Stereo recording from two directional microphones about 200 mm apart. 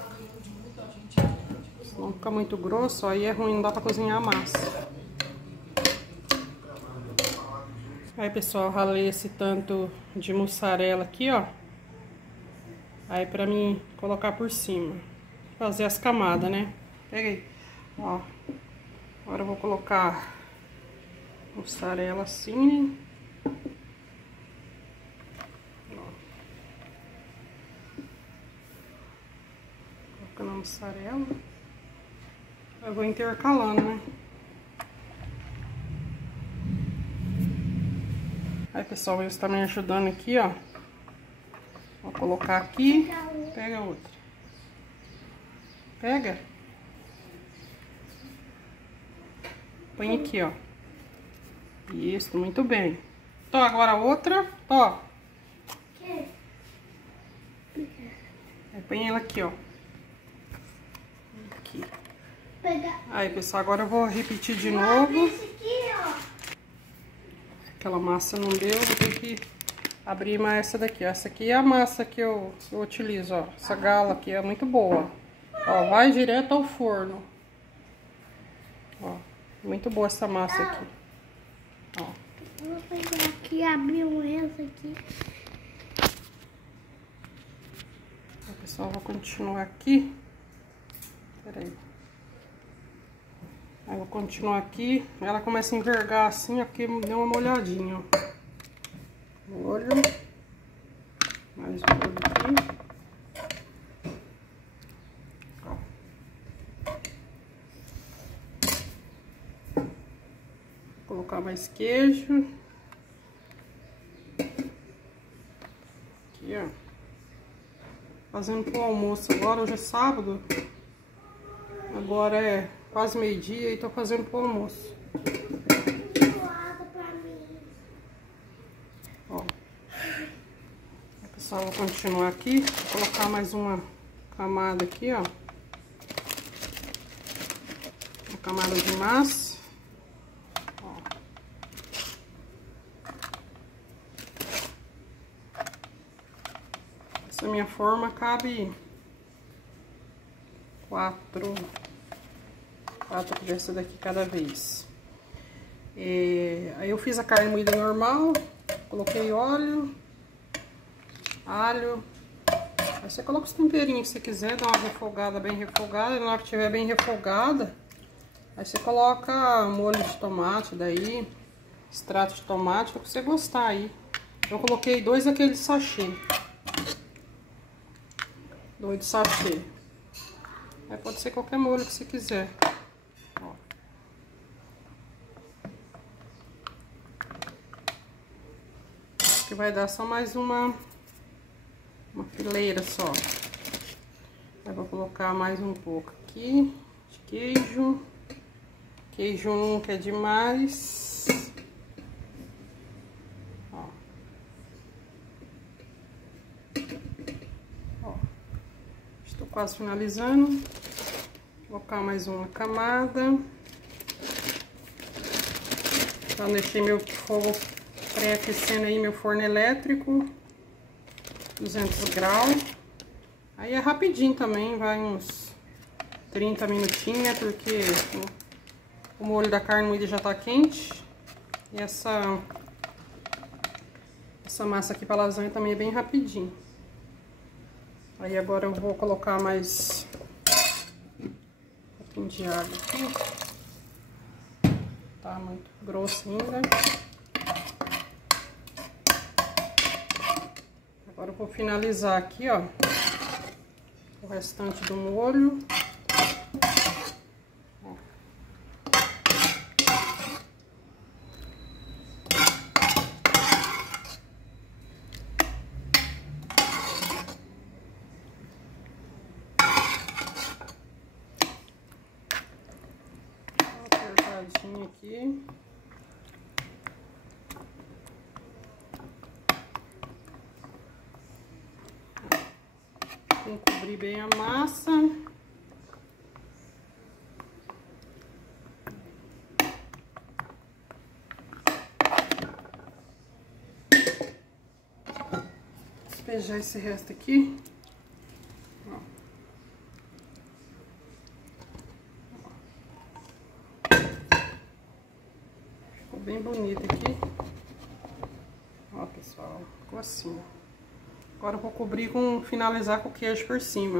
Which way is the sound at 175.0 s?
20° left (ahead or behind).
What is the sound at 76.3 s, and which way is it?
A woman's voice, 5° right (ahead or behind).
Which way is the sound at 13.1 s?
Centre (ahead or behind).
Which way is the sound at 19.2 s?
5° left (ahead or behind).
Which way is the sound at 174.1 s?
15° left (ahead or behind).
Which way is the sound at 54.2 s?
10° left (ahead or behind).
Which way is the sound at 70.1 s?
10° left (ahead or behind).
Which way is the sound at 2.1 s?
5° left (ahead or behind).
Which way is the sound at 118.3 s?
15° left (ahead or behind).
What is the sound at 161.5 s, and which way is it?
Speech, 5° left (ahead or behind).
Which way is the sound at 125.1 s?
60° left (ahead or behind).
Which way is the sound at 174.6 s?
Centre (ahead or behind).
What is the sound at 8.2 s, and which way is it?
A woman's voice, centre (ahead or behind).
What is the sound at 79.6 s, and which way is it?
A woman's voice, 5° left (ahead or behind).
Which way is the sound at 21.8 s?
Centre (ahead or behind).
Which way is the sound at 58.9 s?
5° left (ahead or behind).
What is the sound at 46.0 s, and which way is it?
A woman's voice, 15° left (ahead or behind).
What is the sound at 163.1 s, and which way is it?
Speech, 10° left (ahead or behind).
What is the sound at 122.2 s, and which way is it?
Speech, 5° left (ahead or behind).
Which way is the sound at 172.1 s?
20° left (ahead or behind).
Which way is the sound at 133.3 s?
5° left (ahead or behind).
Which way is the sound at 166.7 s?
10° left (ahead or behind).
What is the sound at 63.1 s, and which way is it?
A woman's voice, 10° left (ahead or behind).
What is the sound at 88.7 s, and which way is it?
A woman's voice, centre (ahead or behind).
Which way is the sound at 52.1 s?
5° left (ahead or behind).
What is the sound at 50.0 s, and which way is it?
Speech, 5° left (ahead or behind).